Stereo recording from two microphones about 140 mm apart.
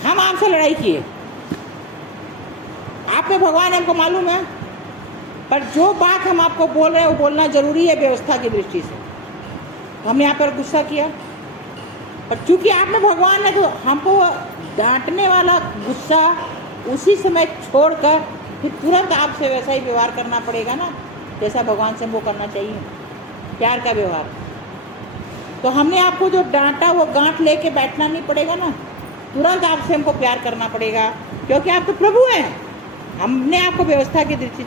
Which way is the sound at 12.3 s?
50° left (ahead or behind).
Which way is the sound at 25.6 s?
50° left (ahead or behind).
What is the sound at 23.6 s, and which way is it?
A woman's voice, 50° left (ahead or behind).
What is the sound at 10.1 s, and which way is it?
A man's voice, 50° left (ahead or behind).